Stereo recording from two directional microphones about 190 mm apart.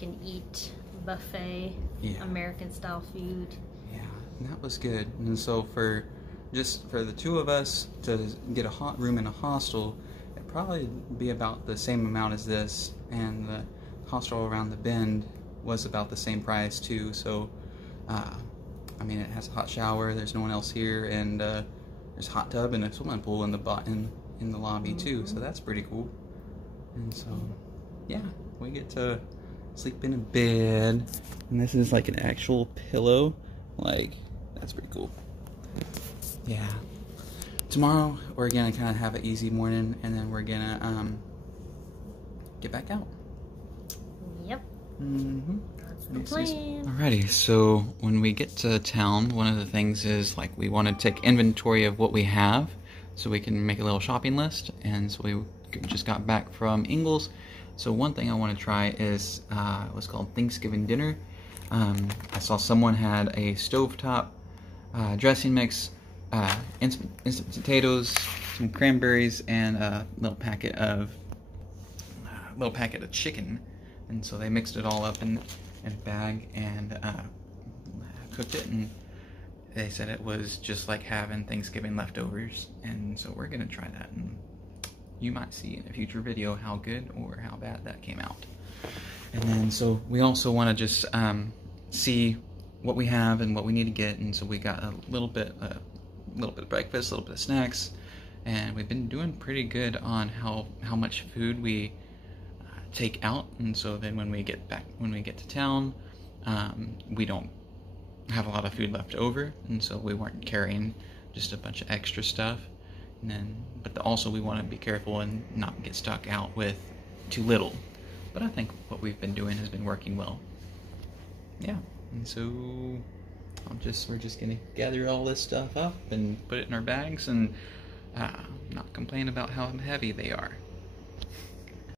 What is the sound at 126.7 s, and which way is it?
Speech, 5° left (ahead or behind).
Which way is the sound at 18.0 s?
15° left (ahead or behind).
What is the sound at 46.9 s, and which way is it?
Speech, 5° left (ahead or behind).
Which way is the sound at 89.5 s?
20° right (ahead or behind).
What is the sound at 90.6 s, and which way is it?
Speech, 5° left (ahead or behind).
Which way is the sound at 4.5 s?
15° left (ahead or behind).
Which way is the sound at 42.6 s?
20° left (ahead or behind).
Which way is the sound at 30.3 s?
Centre (ahead or behind).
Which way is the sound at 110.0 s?
Centre (ahead or behind).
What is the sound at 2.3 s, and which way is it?
A woman's voice, 5° right (ahead or behind).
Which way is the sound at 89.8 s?
30° right (ahead or behind).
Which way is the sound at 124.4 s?
40° right (ahead or behind).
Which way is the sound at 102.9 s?
5° left (ahead or behind).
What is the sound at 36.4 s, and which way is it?
Speech, 15° left (ahead or behind).